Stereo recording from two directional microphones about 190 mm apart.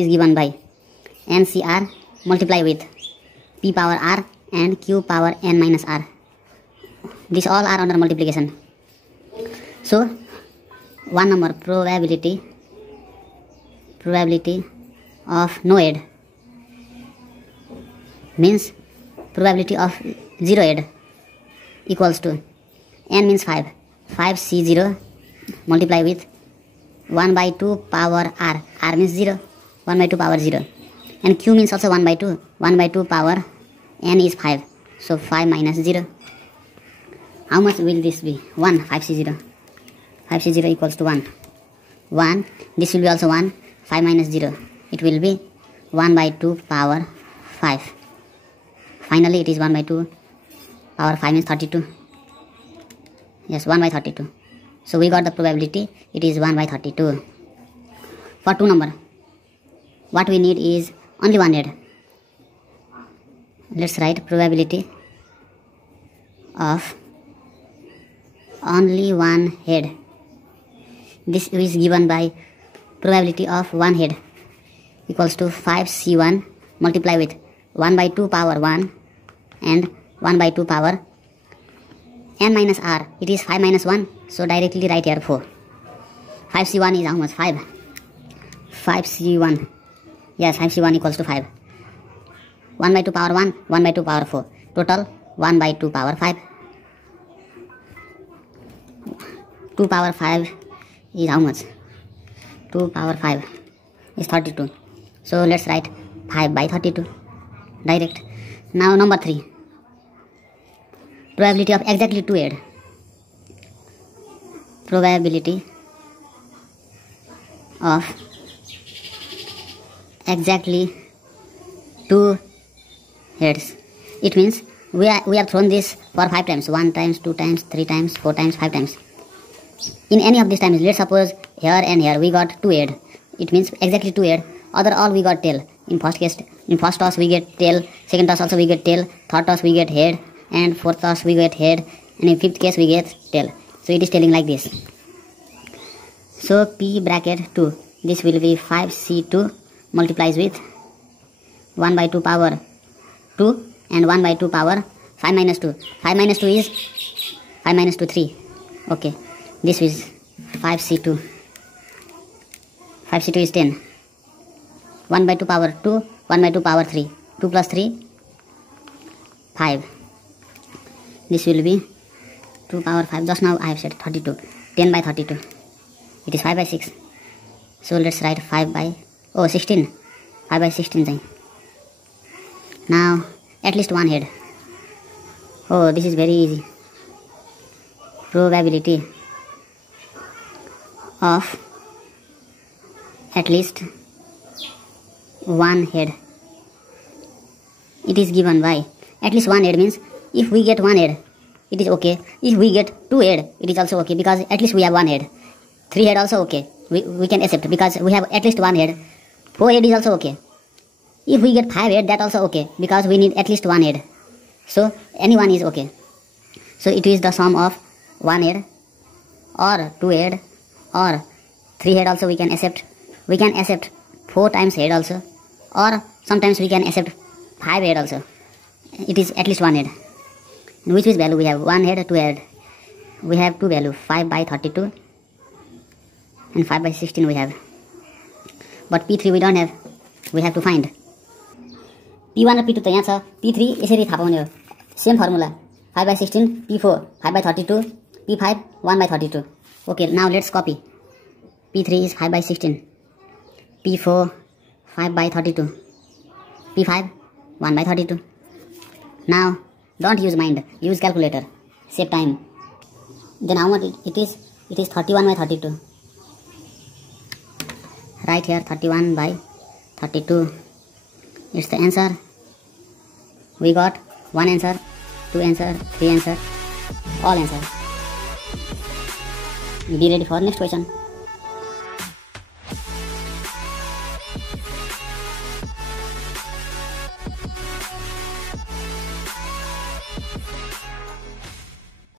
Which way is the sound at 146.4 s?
5° left (ahead or behind).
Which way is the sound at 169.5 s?
5° left (ahead or behind).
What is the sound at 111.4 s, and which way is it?
Speech, 5° right (ahead or behind).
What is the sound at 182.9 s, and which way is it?
A woman's voice, centre (ahead or behind).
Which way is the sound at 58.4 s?
Centre (ahead or behind).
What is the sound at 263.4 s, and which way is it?
A woman's voice, 15° left (ahead or behind).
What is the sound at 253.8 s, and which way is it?
A woman's voice, 15° left (ahead or behind).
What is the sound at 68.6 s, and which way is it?
Speech, centre (ahead or behind).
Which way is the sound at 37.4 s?
5° right (ahead or behind).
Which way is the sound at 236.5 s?
10° left (ahead or behind).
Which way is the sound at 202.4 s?
5° left (ahead or behind).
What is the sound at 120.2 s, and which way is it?
A woman's voice, centre (ahead or behind).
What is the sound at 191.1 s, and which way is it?
Speech, 5° left (ahead or behind).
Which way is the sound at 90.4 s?
10° left (ahead or behind).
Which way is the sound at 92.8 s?
5° left (ahead or behind).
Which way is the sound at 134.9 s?
5° right (ahead or behind).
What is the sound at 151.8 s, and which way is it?
A woman's voice, 5° left (ahead or behind).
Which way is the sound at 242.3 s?
10° left (ahead or behind).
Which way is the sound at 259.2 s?
15° left (ahead or behind).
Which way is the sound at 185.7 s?
5° left (ahead or behind).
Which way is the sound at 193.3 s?
10° left (ahead or behind).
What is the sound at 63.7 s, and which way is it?
A woman's voice, centre (ahead or behind).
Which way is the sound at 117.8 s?
Centre (ahead or behind).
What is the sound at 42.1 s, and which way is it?
Speech, centre (ahead or behind).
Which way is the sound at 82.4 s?
5° left (ahead or behind).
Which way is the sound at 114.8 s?
Centre (ahead or behind).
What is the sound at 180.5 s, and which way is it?
Speech, 10° left (ahead or behind).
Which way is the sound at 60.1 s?
Centre (ahead or behind).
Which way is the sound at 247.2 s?
15° left (ahead or behind).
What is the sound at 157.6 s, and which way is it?
A woman's voice, 5° left (ahead or behind).